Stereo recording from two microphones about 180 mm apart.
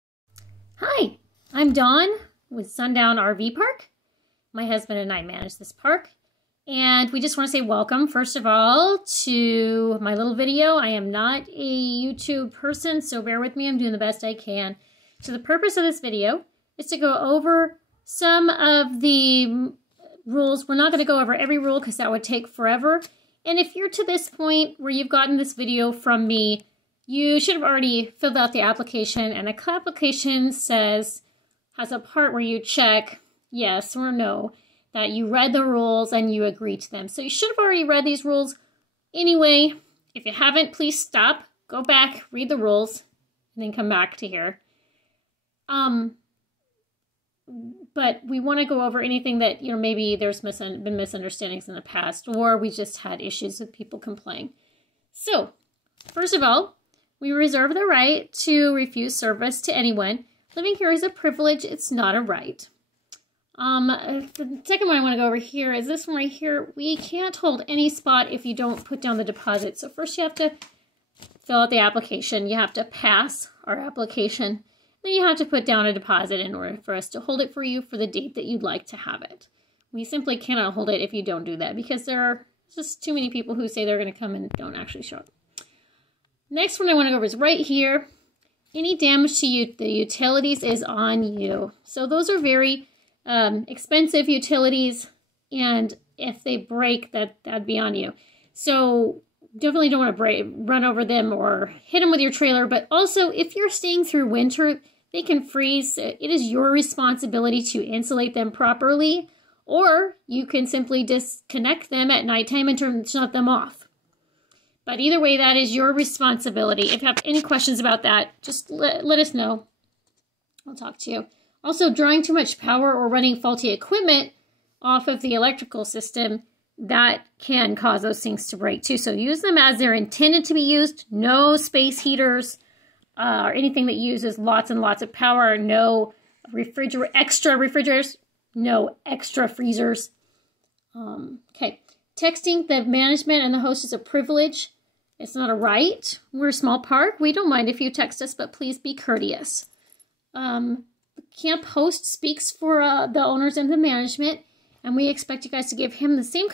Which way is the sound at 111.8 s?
25° right (ahead or behind).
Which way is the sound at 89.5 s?
25° right (ahead or behind).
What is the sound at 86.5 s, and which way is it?
A woman's voice, 30° right (ahead or behind).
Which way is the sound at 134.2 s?
15° right (ahead or behind).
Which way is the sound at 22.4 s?
25° right (ahead or behind).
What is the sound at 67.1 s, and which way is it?
A woman's voice, 30° right (ahead or behind).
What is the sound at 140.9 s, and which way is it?
Speech, 30° right (ahead or behind).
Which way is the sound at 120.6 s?
30° right (ahead or behind).